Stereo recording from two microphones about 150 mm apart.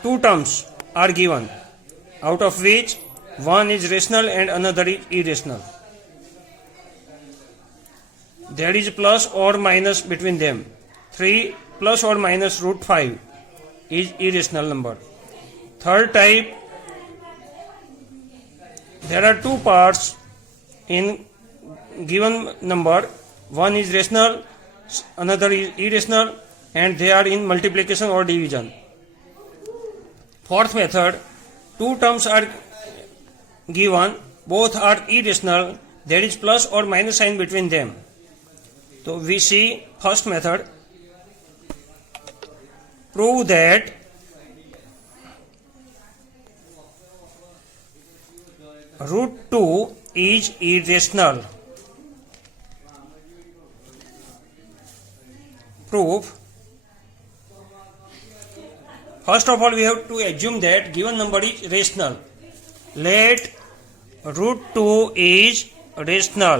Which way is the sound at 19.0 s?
20° right (ahead or behind).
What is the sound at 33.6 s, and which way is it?
A man's voice, 20° right (ahead or behind).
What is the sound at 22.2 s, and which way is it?
A man's voice, 20° right (ahead or behind).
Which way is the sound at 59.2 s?
20° right (ahead or behind).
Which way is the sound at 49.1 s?
10° right (ahead or behind).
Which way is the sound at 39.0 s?
20° right (ahead or behind).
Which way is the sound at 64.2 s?
5° right (ahead or behind).